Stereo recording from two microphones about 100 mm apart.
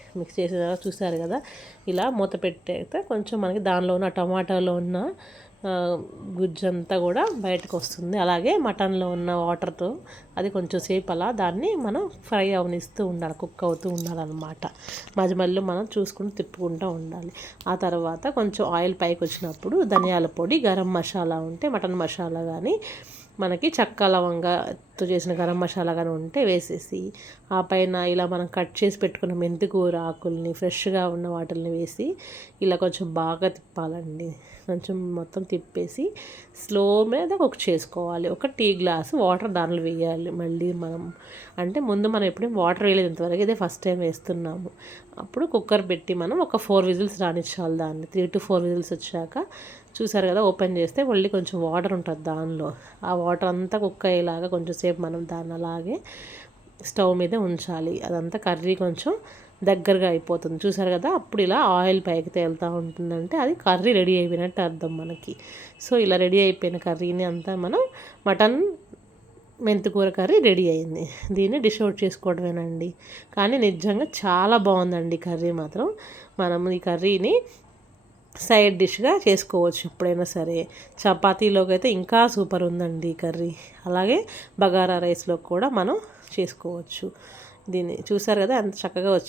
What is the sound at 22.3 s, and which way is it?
A woman's voice, 30° right (ahead or behind).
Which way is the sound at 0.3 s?
10° right (ahead or behind).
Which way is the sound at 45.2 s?
20° right (ahead or behind).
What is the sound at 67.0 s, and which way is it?
Speech, 25° right (ahead or behind).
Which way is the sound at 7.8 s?
10° left (ahead or behind).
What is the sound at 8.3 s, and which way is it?
A woman's voice, 10° right (ahead or behind).